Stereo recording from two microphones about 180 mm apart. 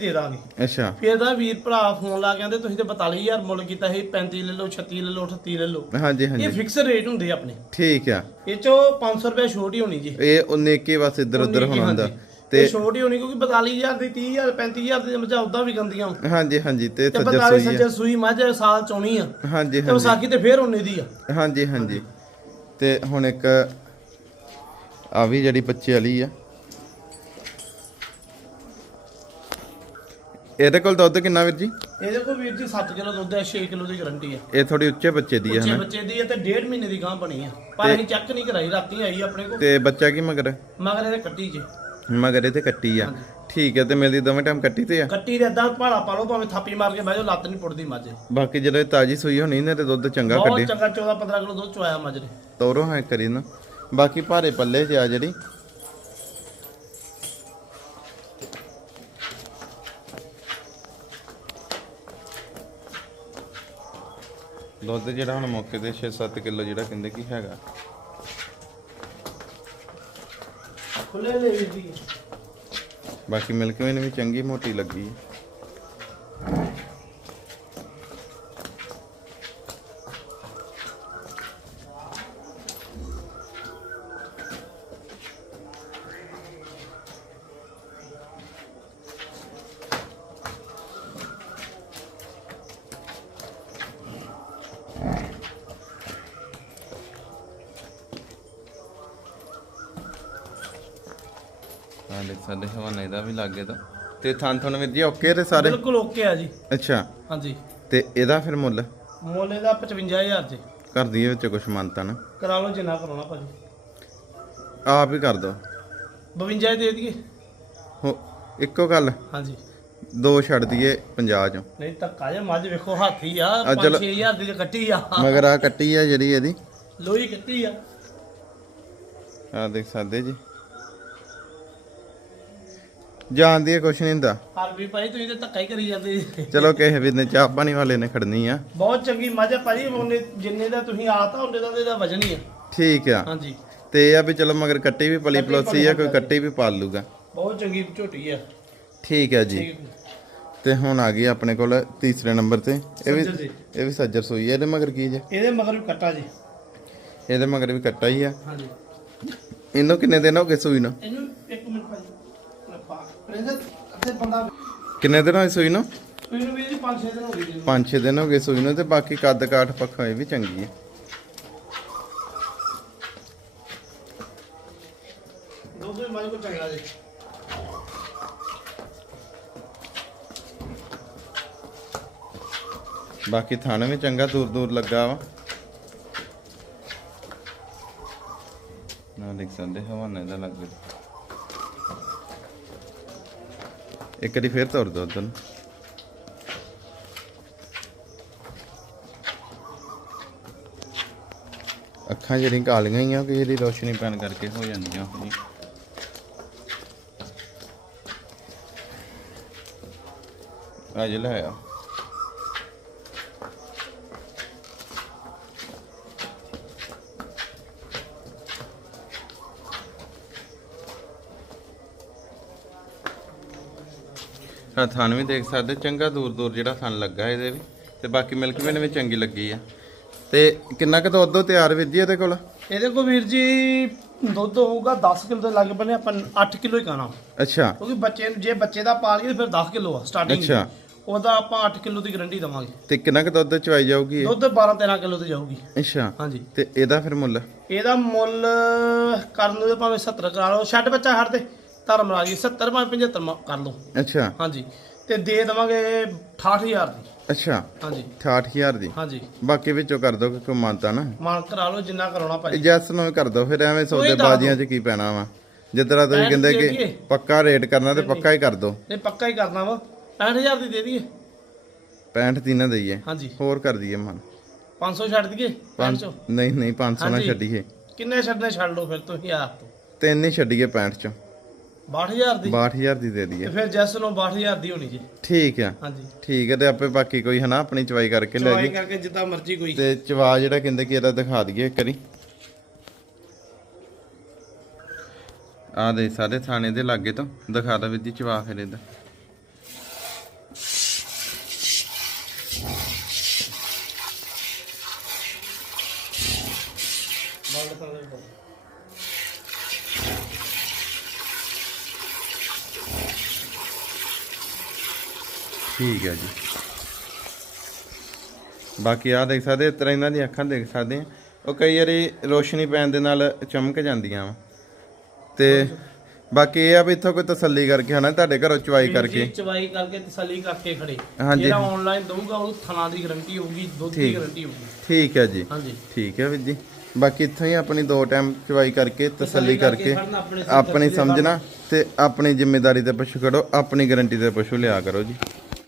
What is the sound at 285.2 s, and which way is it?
Speech, 15° right (ahead or behind).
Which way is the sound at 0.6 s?
15° right (ahead or behind).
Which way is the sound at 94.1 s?
35° right (ahead or behind).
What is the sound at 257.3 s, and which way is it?
A man's voice, 15° right (ahead or behind).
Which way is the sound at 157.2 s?
15° right (ahead or behind).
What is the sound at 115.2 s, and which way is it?
A man's voice, 15° right (ahead or behind).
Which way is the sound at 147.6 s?
65° right (ahead or behind).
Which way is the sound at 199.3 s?
25° right (ahead or behind).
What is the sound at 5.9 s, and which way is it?
A man's voice, 15° right (ahead or behind).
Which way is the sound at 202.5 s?
20° right (ahead or behind).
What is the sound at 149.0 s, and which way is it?
A man's voice, 15° right (ahead or behind).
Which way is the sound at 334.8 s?
15° right (ahead or behind).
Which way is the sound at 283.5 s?
Centre (ahead or behind).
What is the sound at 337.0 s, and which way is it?
Speech, 25° right (ahead or behind).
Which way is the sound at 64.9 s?
5° right (ahead or behind).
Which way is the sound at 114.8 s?
15° right (ahead or behind).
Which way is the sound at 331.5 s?
Centre (ahead or behind).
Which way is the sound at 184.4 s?
15° right (ahead or behind).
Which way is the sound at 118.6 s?
15° right (ahead or behind).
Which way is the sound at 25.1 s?
10° right (ahead or behind).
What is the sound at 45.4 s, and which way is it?
A man's voice, centre (ahead or behind).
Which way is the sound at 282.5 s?
15° right (ahead or behind).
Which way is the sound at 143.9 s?
15° right (ahead or behind).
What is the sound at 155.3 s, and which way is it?
Speech, 70° right (ahead or behind).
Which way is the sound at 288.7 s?
85° right.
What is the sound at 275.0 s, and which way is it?
A man's voice, centre (ahead or behind).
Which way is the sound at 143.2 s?
Centre (ahead or behind).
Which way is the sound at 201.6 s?
30° right (ahead or behind).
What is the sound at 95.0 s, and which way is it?
Livestock, 45° right (ahead or behind).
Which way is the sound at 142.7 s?
20° right (ahead or behind).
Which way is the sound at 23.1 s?
20° right (ahead or behind).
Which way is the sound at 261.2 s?
Centre (ahead or behind).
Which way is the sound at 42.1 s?
15° right (ahead or behind).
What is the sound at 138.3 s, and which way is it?
A man's voice, 15° right (ahead or behind).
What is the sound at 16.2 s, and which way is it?
A man's voice, 15° right (ahead or behind).